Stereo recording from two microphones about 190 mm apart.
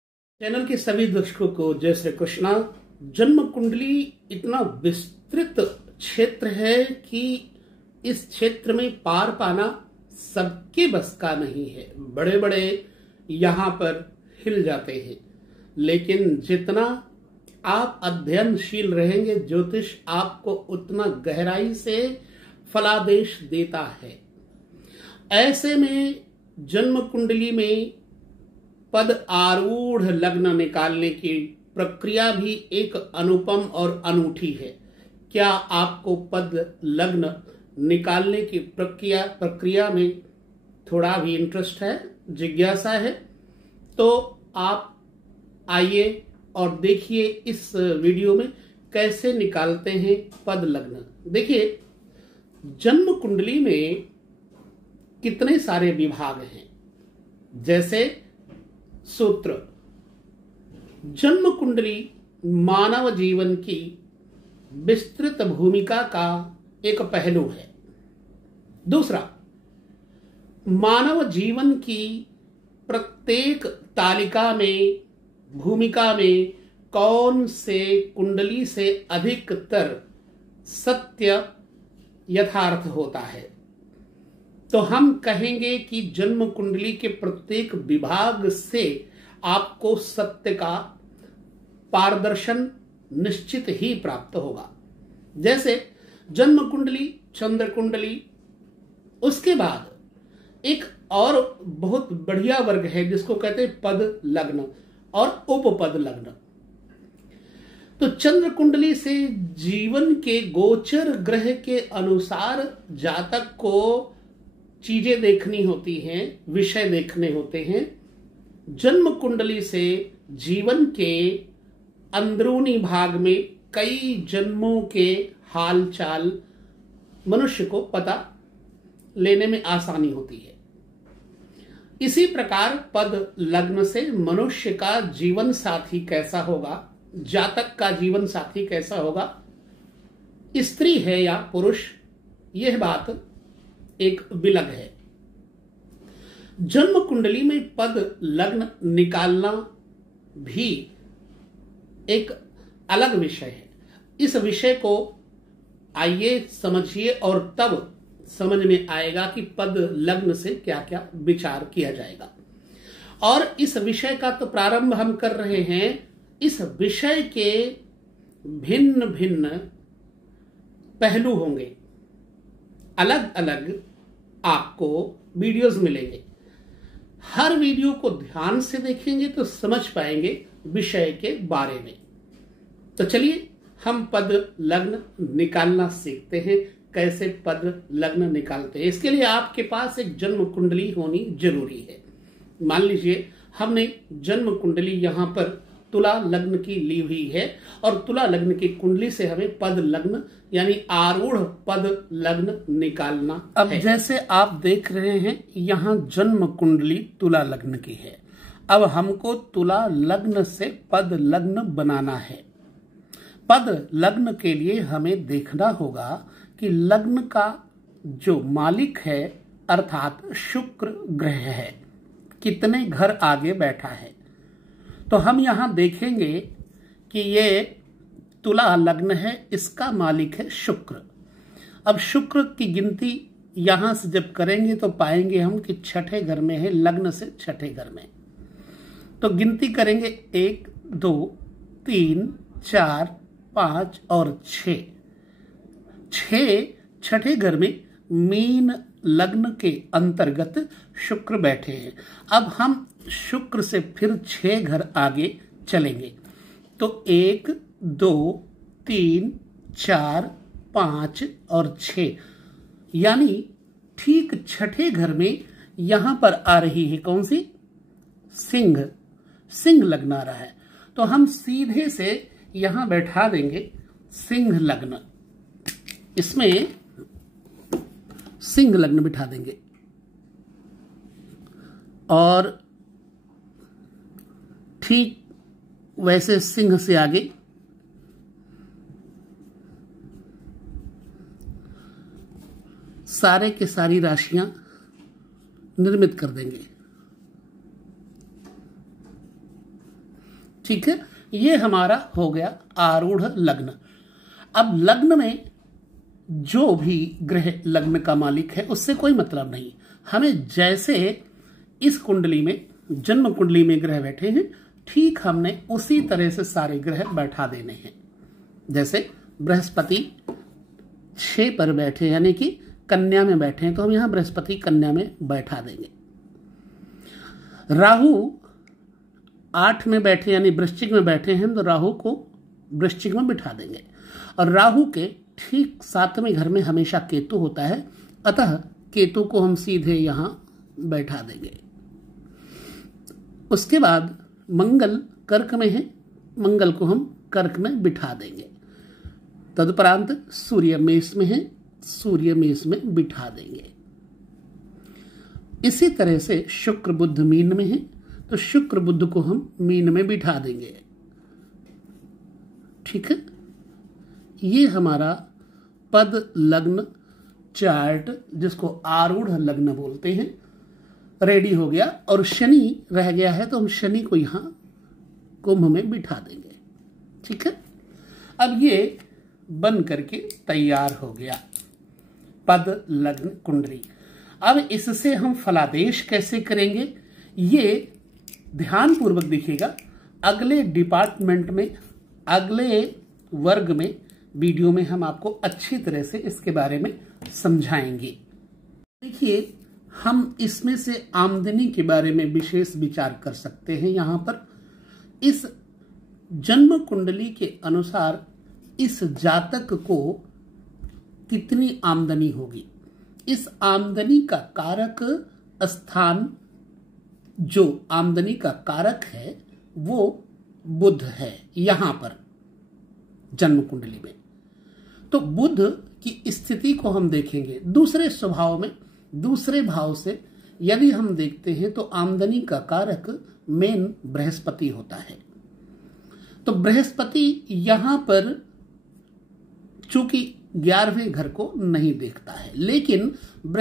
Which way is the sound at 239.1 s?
5° right (ahead or behind).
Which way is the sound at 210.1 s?
10° right (ahead or behind).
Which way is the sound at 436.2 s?
25° right (ahead or behind).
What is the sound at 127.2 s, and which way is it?
Speech, 5° right (ahead or behind).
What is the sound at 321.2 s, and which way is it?
Speech, 20° right (ahead or behind).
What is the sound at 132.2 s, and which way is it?
Speech, 5° right (ahead or behind).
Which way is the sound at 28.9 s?
5° right (ahead or behind).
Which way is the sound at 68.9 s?
5° right (ahead or behind).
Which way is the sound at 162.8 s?
5° right (ahead or behind).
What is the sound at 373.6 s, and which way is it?
A woman's voice, 20° right (ahead or behind).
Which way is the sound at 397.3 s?
10° right (ahead or behind).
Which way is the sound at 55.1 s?
5° right (ahead or behind).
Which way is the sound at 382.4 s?
10° right (ahead or behind).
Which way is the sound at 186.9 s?
5° right (ahead or behind).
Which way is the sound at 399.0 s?
15° right (ahead or behind).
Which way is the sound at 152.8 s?
5° right (ahead or behind).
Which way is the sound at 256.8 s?
5° right (ahead or behind).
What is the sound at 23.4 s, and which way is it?
Speech, 5° right (ahead or behind).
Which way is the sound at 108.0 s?
5° right (ahead or behind).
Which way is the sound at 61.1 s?
5° right (ahead or behind).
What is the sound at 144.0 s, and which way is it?
Speech, 5° right (ahead or behind).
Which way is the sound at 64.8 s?
5° right (ahead or behind).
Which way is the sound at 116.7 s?
5° right (ahead or behind).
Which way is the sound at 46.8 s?
5° right (ahead or behind).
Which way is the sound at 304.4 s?
10° right (ahead or behind).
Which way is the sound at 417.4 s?
25° right (ahead or behind).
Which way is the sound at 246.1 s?
10° right (ahead or behind).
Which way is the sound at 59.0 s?
5° right (ahead or behind).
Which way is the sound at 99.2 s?
5° right (ahead or behind).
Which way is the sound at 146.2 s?
5° right (ahead or behind).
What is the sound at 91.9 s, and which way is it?
A woman's voice, 5° right (ahead or behind).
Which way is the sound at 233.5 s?
5° right (ahead or behind).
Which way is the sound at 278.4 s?
20° right (ahead or behind).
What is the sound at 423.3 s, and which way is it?
Speech, 25° right (ahead or behind).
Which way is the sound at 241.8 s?
5° right (ahead or behind).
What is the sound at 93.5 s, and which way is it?
Speech, 5° right (ahead or behind).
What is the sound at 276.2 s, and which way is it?
Speech, 5° right (ahead or behind).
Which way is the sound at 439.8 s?
25° right (ahead or behind).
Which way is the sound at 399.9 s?
15° right (ahead or behind).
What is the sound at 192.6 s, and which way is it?
Speech, 5° right (ahead or behind).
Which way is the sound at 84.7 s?
5° right (ahead or behind).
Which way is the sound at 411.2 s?
20° right (ahead or behind).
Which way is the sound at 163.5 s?
5° right (ahead or behind).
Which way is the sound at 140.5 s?
5° right (ahead or behind).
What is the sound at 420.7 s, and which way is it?
Speech, 25° right (ahead or behind).